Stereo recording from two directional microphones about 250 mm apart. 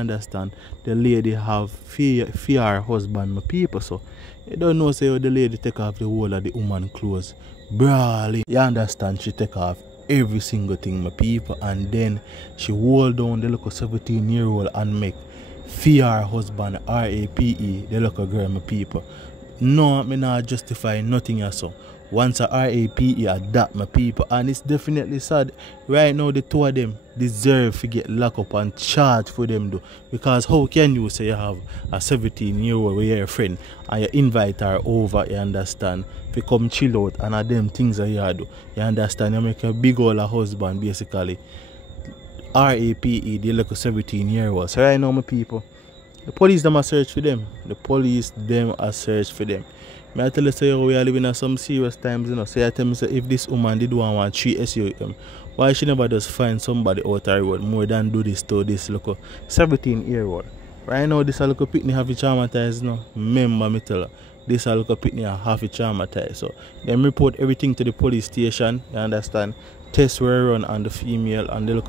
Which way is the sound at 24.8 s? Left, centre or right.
Centre.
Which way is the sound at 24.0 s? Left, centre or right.
Right.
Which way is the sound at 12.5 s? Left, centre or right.
Centre.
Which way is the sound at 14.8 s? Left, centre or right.
Right.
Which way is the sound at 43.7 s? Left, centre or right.
Right.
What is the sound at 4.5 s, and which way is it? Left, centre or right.
Speech, centre.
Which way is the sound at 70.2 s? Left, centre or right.
Right.